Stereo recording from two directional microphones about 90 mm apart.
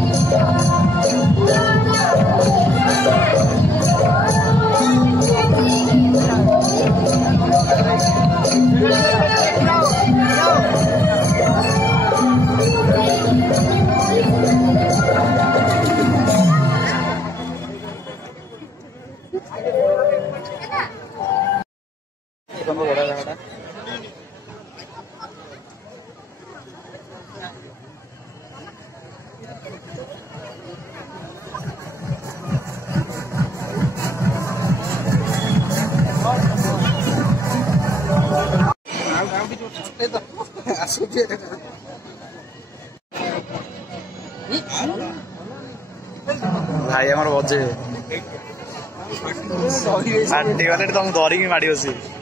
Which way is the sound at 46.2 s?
30° left (ahead or behind).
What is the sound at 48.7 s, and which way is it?
Speech, 25° left (ahead or behind).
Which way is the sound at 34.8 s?
30° left (ahead or behind).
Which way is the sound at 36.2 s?
30° left (ahead or behind).